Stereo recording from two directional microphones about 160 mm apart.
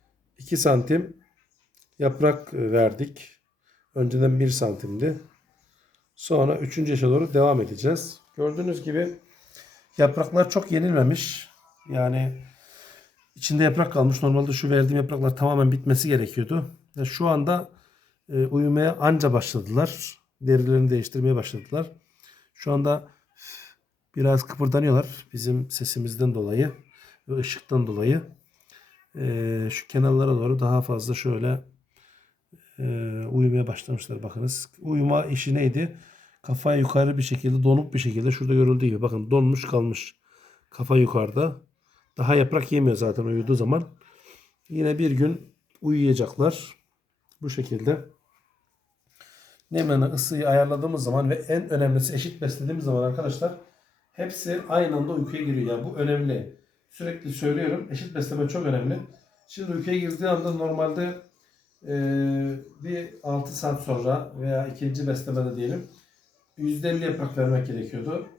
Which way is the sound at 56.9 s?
5° right (ahead or behind).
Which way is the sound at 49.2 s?
20° right (ahead or behind).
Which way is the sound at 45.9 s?
40° right (ahead or behind).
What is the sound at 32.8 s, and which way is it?
Speech, 55° right (ahead or behind).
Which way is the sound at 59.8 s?
Centre (ahead or behind).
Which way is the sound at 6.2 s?
55° right (ahead or behind).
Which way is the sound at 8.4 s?
15° right (ahead or behind).